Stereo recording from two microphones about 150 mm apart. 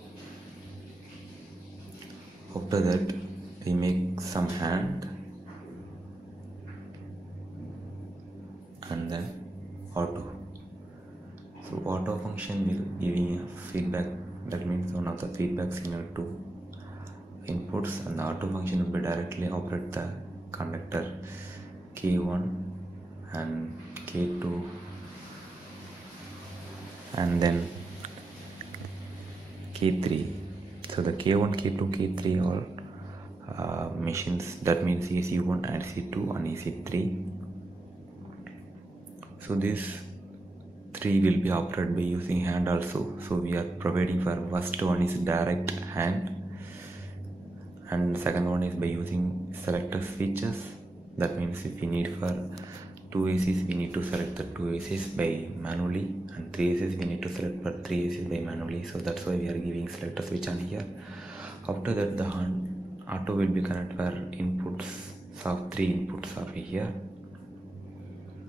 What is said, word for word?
After that, I make some hand, and then auto. So auto function will giving a feedback. That means one of the feedback signal to inputs, and the auto function will be directly operate the conductor K one and K two, and then K three. So the K one, K two, K three all uh, machines, that means A C one and A C two and A C three. So these three will be operated by using hand also. So we are providing for first one is direct hand, and second one is by using selector switches. That means if we need for two A Cs, we need to select the two A Cs by manually, and three A Cs we need to select for three A Cs by manually. So that's why we are giving selector switch on here. After that, the hand auto will be connected for inputs of three inputs of here.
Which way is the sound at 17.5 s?
15° right (ahead or behind).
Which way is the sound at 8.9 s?
25° right (ahead or behind).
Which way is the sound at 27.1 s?
25° right (ahead or behind).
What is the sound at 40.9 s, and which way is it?
Speech, 15° right (ahead or behind).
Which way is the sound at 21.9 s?
15° right (ahead or behind).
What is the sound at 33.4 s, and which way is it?
Speech, 20° right (ahead or behind).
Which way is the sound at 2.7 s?
25° right (ahead or behind).